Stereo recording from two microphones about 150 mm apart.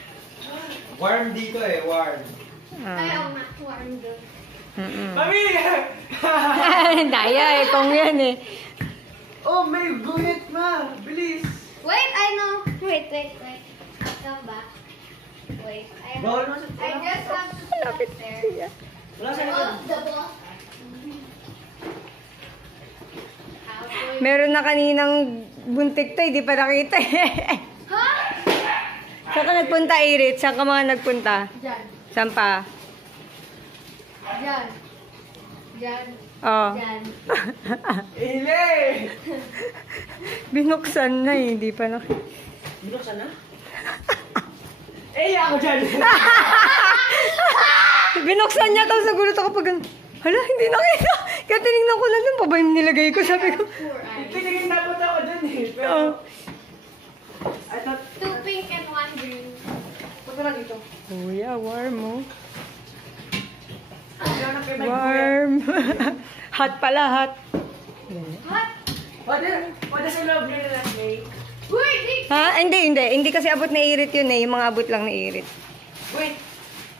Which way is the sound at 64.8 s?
Centre (ahead or behind).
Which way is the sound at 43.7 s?
15° left (ahead or behind).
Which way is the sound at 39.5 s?
20° left (ahead or behind).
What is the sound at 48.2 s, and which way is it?
Speech, 5° left (ahead or behind).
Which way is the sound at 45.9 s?
15° left (ahead or behind).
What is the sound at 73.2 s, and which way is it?
Speech, 10° left (ahead or behind).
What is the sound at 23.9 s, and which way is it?
A woman's voice, 5° left (ahead or behind).